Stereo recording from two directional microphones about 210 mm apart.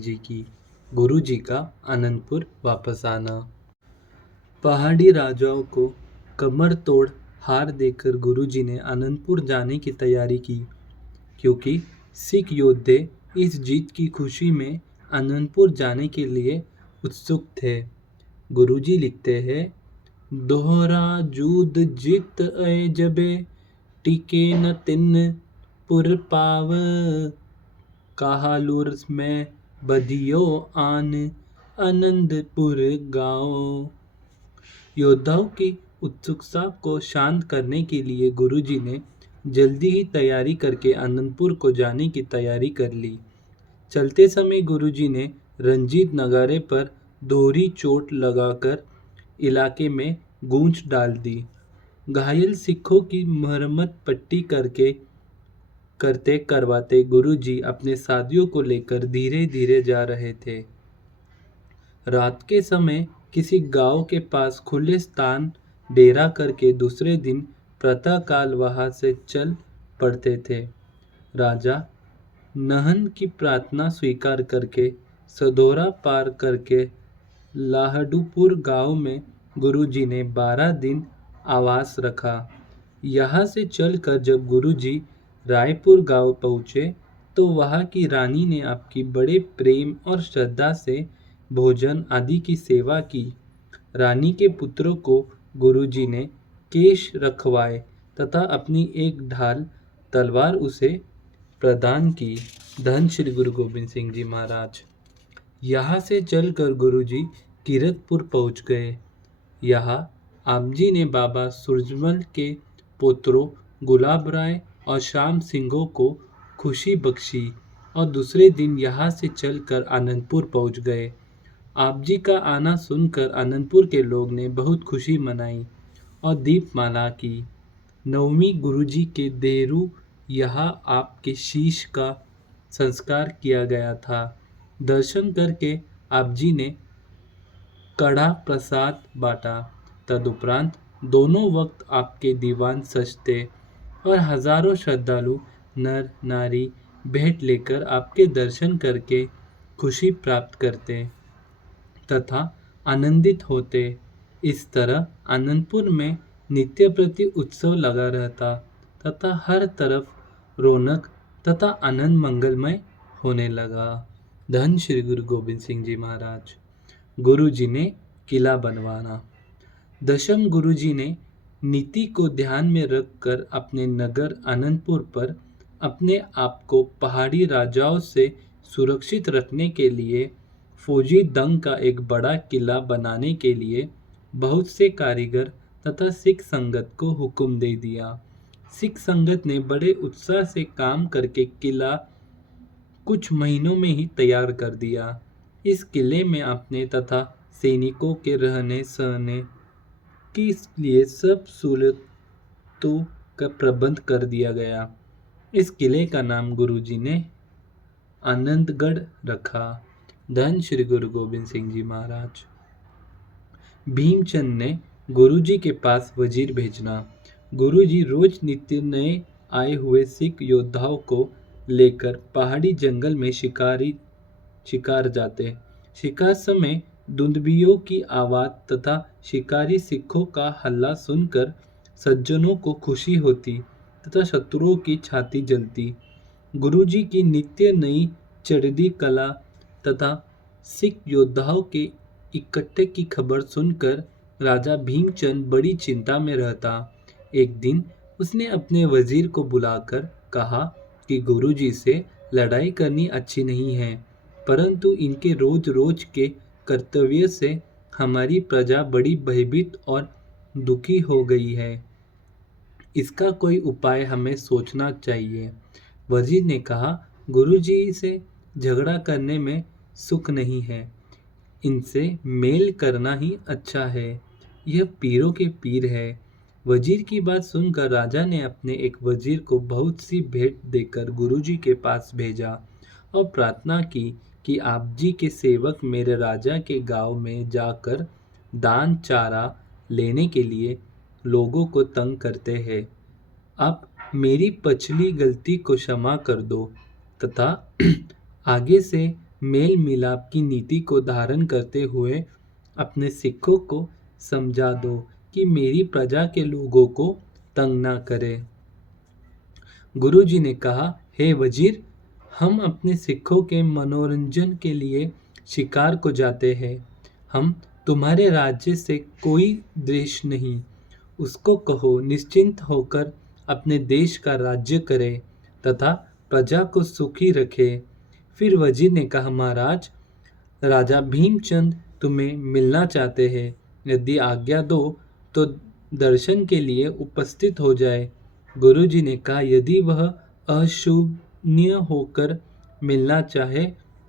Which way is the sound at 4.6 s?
50° left (ahead or behind).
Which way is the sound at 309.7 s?
55° left (ahead or behind).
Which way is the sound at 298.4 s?
50° left (ahead or behind).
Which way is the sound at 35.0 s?
55° left (ahead or behind).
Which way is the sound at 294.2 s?
50° left (ahead or behind).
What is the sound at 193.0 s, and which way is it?
Speech, 50° left (ahead or behind).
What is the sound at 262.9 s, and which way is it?
Speech, 50° left (ahead or behind).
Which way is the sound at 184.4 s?
50° left (ahead or behind).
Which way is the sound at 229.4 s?
50° left (ahead or behind).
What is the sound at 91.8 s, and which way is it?
Speech, 55° left (ahead or behind).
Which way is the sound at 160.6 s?
50° left (ahead or behind).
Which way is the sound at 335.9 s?
55° left (ahead or behind).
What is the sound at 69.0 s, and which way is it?
Speech, 55° left (ahead or behind).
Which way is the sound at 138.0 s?
55° left (ahead or behind).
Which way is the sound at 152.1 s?
50° left (ahead or behind).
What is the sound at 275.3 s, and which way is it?
Speech, 55° left (ahead or behind).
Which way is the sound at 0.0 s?
50° left (ahead or behind).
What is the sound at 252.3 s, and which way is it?
Speech, 50° left (ahead or behind).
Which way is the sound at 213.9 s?
50° left (ahead or behind).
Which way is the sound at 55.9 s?
55° left (ahead or behind).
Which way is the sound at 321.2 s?
50° left (ahead or behind).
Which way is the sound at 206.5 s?
50° left (ahead or behind).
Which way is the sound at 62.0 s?
55° left (ahead or behind).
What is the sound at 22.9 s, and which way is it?
Speech, 50° left (ahead or behind).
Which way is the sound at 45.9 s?
55° left (ahead or behind).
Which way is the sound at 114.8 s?
55° left (ahead or behind).